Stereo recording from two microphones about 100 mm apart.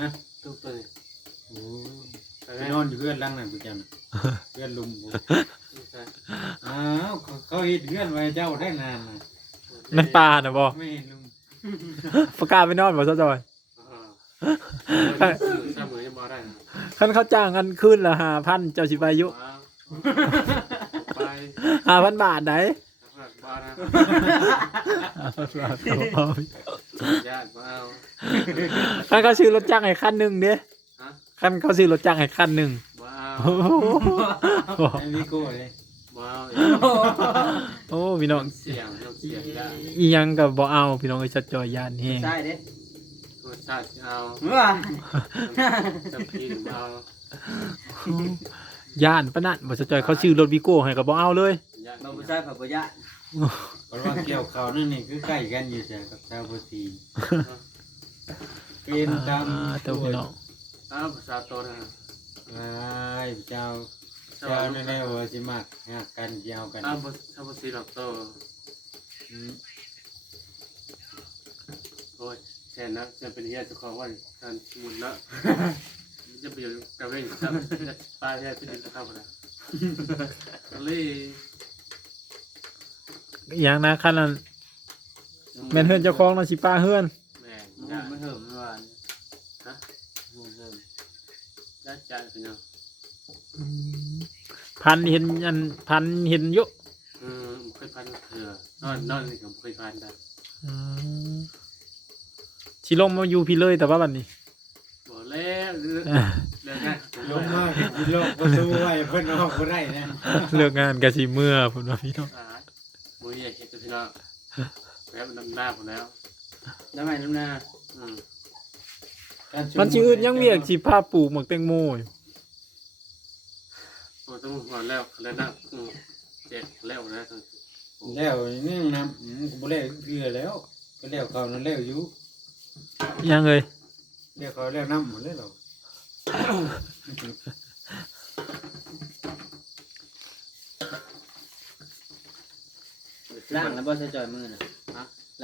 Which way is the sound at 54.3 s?
90° left.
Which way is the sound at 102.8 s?
5° right (ahead or behind).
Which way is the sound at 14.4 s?
15° right (ahead or behind).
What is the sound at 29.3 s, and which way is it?
Speech, 25° right (ahead or behind).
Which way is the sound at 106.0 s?
15° right (ahead or behind).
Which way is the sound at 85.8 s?
35° right (ahead or behind).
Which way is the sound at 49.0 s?
10° right (ahead or behind).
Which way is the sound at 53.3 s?
10° right (ahead or behind).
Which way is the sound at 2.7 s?
55° left (ahead or behind).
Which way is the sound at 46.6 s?
25° right (ahead or behind).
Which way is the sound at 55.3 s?
50° left (ahead or behind).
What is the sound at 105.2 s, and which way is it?
Cricket, 35° right (ahead or behind).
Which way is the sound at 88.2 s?
10° left (ahead or behind).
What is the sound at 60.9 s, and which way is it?
Speech, 30° right (ahead or behind).